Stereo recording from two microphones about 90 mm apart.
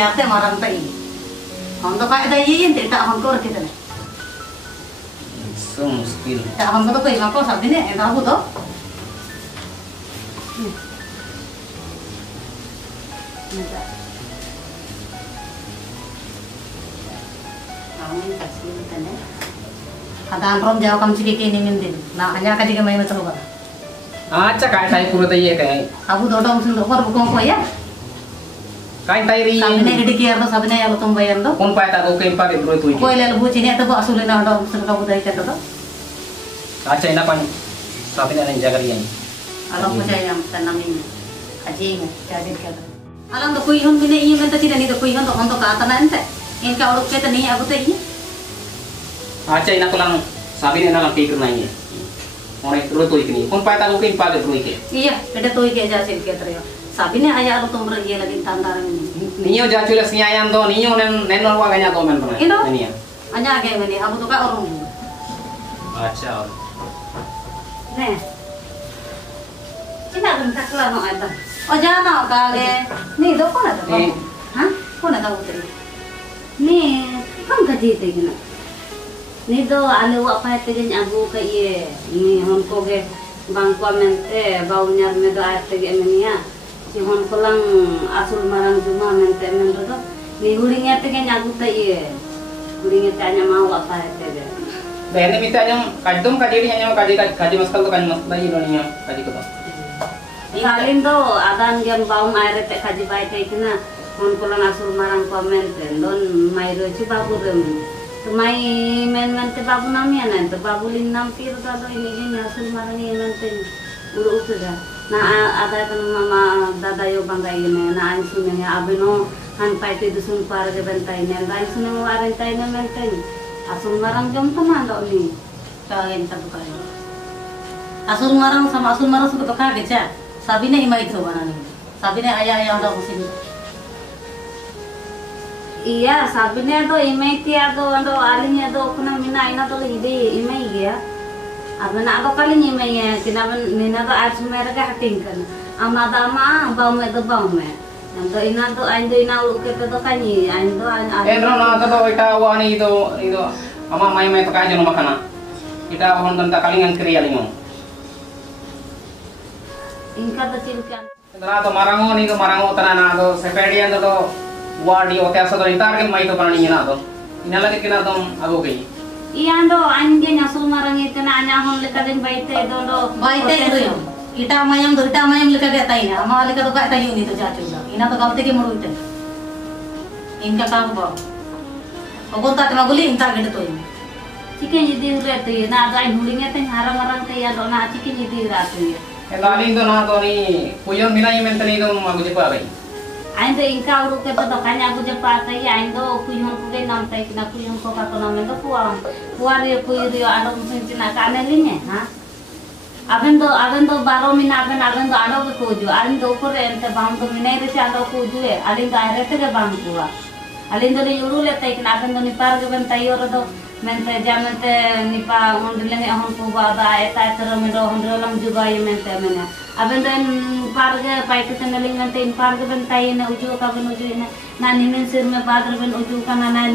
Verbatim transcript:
Ate marang tai. Hondo ka dayin tidak hongkor kita nih. So muskil. Tak hongkor tuh kayak apa sabi nih? Entah aku tuh. Enggak. Kamu kasih kita nih. Ada antrom jauh kamu ciri ini mintin. Nah hanya kaji kemana itu hoga. Acha kayak saya pura tanya kayak. Aku tuh orang sih dokter bukan kau ya? Kain tairi sabine gede kiar to sabine ya lutung bayan to kon paita ko kempa de bro tui ko ile lu buci ni to asule na do sun ka budai kata to acha ina pan sabine na jaga rian alam ko jayam tanamin aji jadi kata alam to koi hon bine i menta chida ni to koi hon to on to ka tana ente inka uruk ke tani agu te i acha ina ko lang sabine na lang pikir nai ore bro tui kini kon paita ko kempa de bro ke iya beda tui ke ja sil ke trio sabine ayah lu tumbra ye lagi tandaran ini. Niyo jatuh les nyayam do, niyo nen nenor wa ganya do men pernah. Ini. Anya kayak ini, aku tuh kak orang. Acha. Nih. Cina kan tak kelar no ada. Oh jangan kage. Nih do kok ada kamu? Hah? Kok ada kamu? Nih, kamu kaji tegina. Nih do ane wa pa tegin abu ke ye. Nih hon ko ge bang komente bau nyar me do air tegin menia. Hon kolang asul marang juma mente men do ni huling ete ke nyagu ta ye huling ete anya mau apa ete de bene mitanya kadum kadiri nya kadi kadi maskal to kan mas dai ronia kadi ko ihalin do adan jam baum air ete kadi bai te kena hon kolang asul marang komente don mai ro ci babu dem to mai men mente babu namia nan to babu lin nam pir do ini ini asul marang ni mente uru usuda nah ada kan mama dada yo bangga ini nah ansunya abeno han paite dusun par ge bentai nen lain sunya mo arentai nen menten asul marang jom teman do ni kagen ta buka asul marang sama asul marang suka ka ge cha sabine imai tho banani sabine aya aya anda kusin iya sabine do imai ti ado ando alinya do kuna mina ina do ide imai ge abena ado kali ni me ya kinaban nina do as mereka hating kan amada ma bau me do bau me ando ina do ando ina ulu ke to kanyi ando endro na to ita wani do ido ama mai mai to ka jeno makana ita hon tanta kalingan kriya lingo inka to cilkan endra to marango ni do marango tanana do sepedian do wadi otiasa do itar ke mai to parani na do ina lagi kina do ago gei iya do anje nyasul marang itu na anya hon leka den baite do do baite itu kita mayam do kita mayam leka ge tai na ama leka do ka tai ni to jachu da ina to galte ke modu ite inka ka ba ogon ta tama guli inta ge to ini chicken jidi rete na dai huling ete haram marang te ya do na chicken jidi rate e dalin do na to ni puyon minai mentani do magu je pa gai Aindo inka uru ke to kanya aku je patai aindo kuyon ku ge nam tai kina kuyon ko ka to nam ndo puang puari kuiri ado musin cina kanelinya ha avendo avendo baro mina aven avendo ado ke kuju aindo ko re ente bang do minai re ado kuju e alindo aire te ge bang kuwa alindo ni uru le tai kina avendo ni par ge ben tai oro do mente jamante ni pa ondile ne hon ko ba da eta tero me do hondro lam juga ye mente mena avendo parga paite teneling mente in parga ben tai ne uju ka ben uju ne na nimen sir me padre ben uju kana na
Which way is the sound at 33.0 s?
10° left (ahead or behind).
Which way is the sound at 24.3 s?
15° right (ahead or behind).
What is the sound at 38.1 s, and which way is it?
Speech, 15° right (ahead or behind).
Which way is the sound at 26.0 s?
15° left (ahead or behind).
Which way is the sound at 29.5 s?
15° left (ahead or behind).